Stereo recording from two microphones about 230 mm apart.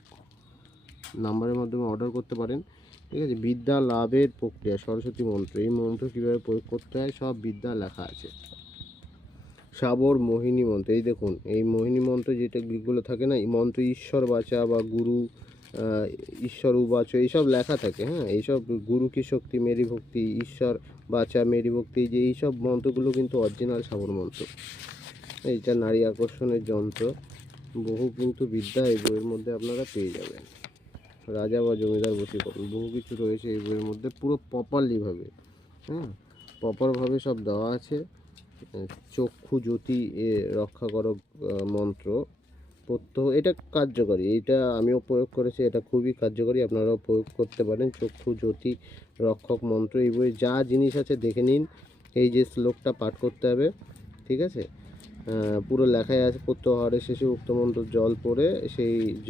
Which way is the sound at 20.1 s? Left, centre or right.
Centre.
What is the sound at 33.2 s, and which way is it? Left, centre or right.
Speech, centre.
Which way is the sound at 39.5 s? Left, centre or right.
Centre.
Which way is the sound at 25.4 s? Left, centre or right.
Centre.